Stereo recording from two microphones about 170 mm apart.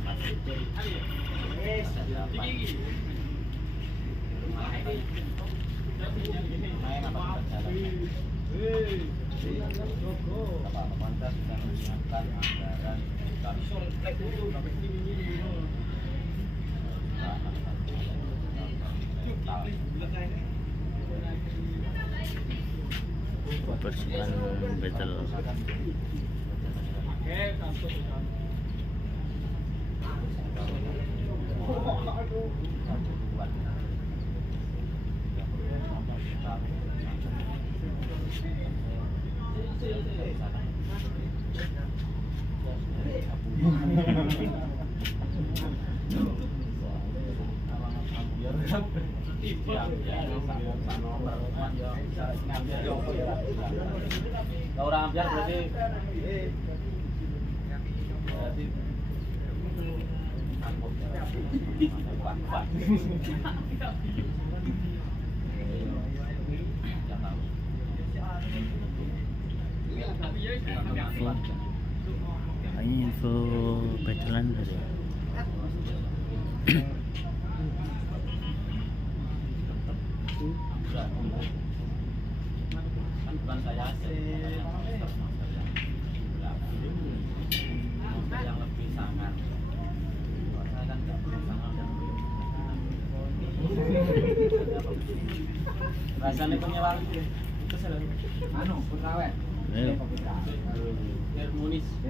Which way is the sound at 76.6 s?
20° left (ahead or behind).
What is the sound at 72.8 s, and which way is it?
Speech, 15° left (ahead or behind).